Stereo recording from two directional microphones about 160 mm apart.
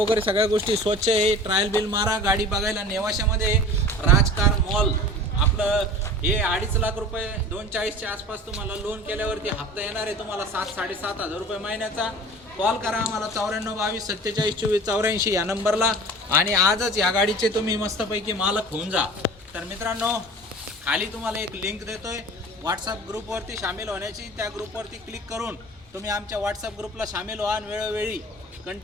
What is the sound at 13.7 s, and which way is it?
Speech, 20° right (ahead or behind).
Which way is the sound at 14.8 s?
10° right (ahead or behind).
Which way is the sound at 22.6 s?
25° right (ahead or behind).